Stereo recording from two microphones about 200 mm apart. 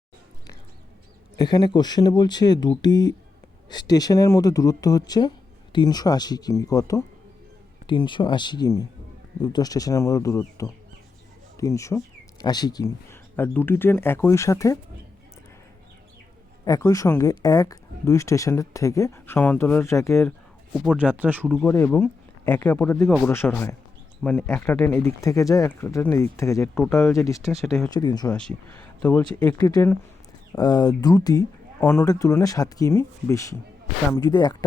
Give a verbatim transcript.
এখানে কোশ্চেনে বলছে দুটি স্টেশনের মধ্যে দূরত্ব হচ্ছে তিনশো আশি কিমি। কত? তিনশো আশি কিমি। দুটো স্টেশনের মধ্যে দূরত্ব তিনশো আশি কিমি। আর দুটি ট্রেন একই সাথে একই সঙ্গে এক দুই স্টেশনের থেকে সমান্তরাল ট্র্যাকের উপর যাত্রা শুরু করে এবং একে অপরের দিকে অগ্রসর হয়। মানে একটা ট্রেন এদিক থেকে যায়, একটা ট্রেন এদিক থেকে যায়, টোটাল যে ডিস্টেন্স সেটাই হচ্ছে তিনশো আশি। তো বলছে একটি ট্রেন দ্রুতি অন্যটির তুলনায় সাত কিমি বেশি। তো আমি যদি একটা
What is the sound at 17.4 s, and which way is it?
Speech, 20° left (ahead or behind).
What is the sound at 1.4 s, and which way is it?
Speech, 20° left (ahead or behind).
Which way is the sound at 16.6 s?
20° left (ahead or behind).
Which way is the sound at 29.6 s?
15° left (ahead or behind).